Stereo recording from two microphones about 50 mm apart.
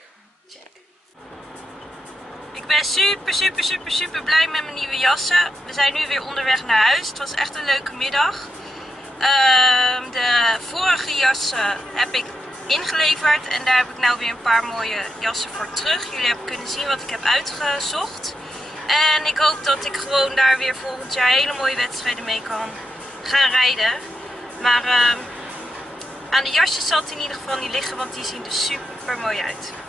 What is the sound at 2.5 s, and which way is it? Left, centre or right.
Speech, centre.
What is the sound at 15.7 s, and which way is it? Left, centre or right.
Music, centre.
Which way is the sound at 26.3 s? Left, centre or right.
Centre.